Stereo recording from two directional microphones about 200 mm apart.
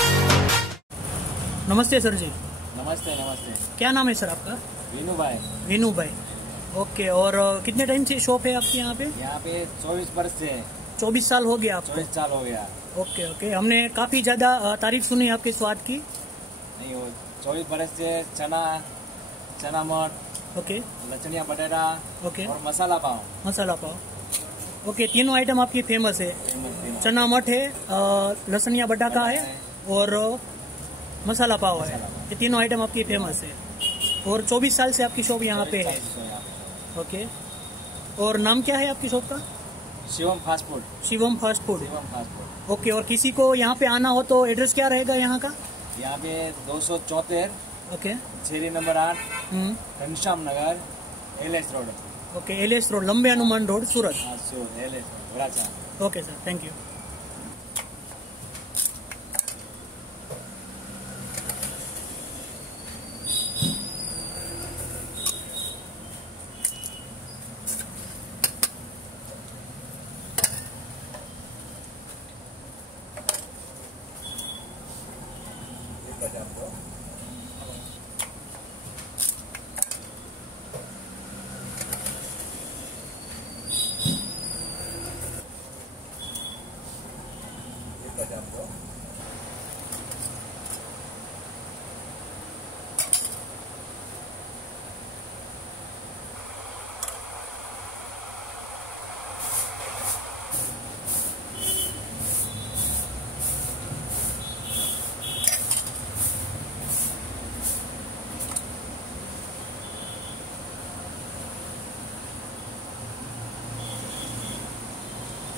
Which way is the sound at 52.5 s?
15° right (ahead or behind).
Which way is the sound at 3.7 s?
10° right (ahead or behind).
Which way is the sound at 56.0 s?
10° right (ahead or behind).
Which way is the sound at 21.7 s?
15° right (ahead or behind).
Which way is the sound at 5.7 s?
15° right (ahead or behind).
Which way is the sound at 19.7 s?
25° right (ahead or behind).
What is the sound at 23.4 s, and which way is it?
Speech, 15° right (ahead or behind).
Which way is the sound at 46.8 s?
20° right (ahead or behind).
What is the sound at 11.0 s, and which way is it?
Speech, 15° right (ahead or behind).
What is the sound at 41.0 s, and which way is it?
Speech, 15° right (ahead or behind).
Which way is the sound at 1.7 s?
10° right (ahead or behind).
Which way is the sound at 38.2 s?
15° right (ahead or behind).